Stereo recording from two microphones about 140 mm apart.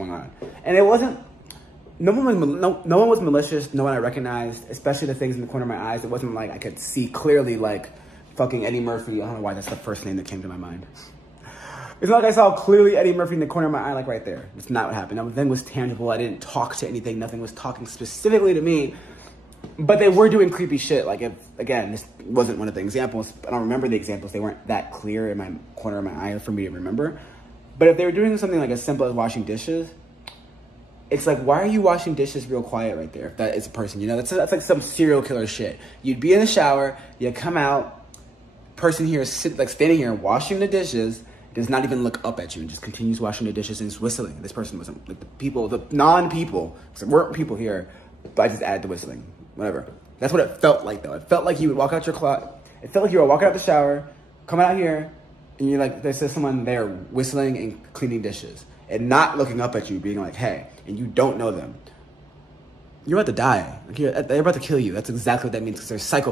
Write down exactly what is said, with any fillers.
going on. And it wasn't, no one was, no, no one was malicious. No one I recognized, especially the things in the corner of my eyes. It wasn't like I could see clearly like fucking Eddie Murphy. I don't know why that's the first name that came to my mind. It's not like I saw clearly Eddie Murphy in the corner of my eye, like right there. That's not what happened. Nothing was tangible. I didn't talk to anything. Nothing was talking specifically to me. But they were doing creepy shit. Like, if, again, this wasn't one of the examples. I don't remember the examples. They weren't that clear in my corner of my eye for me to remember. But if they were doing something like as simple as washing dishes, it's like, why are you washing dishes real quiet right there? If that is a person, you know, that's, that's like some serial killer shit. You'd be in the shower, you come out, person here is sit, like standing here washing the dishes, does not even look up at you and just continues washing the dishes and is whistling. This person wasn't, like the people, the non-people, because there weren't people here, but I just added the whistling, whatever. That's what it felt like though. It felt like you would walk out your closet, it felt like you were walking out the shower, coming out here, and you're like, there's someone there whistling and cleaning dishes and not looking up at you, being like, hey, and you don't know them. You're about to die. Like you're, they're about to kill you. That's exactly what that means, because they're psychopaths.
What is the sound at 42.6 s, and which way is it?
Speech, 15° left (ahead or behind).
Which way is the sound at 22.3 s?
10° left (ahead or behind).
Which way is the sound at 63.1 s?
Centre (ahead or behind).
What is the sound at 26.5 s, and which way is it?
Speech, centre (ahead or behind).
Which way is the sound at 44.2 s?
5° left (ahead or behind).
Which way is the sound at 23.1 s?
15° left (ahead or behind).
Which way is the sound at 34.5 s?
15° left (ahead or behind).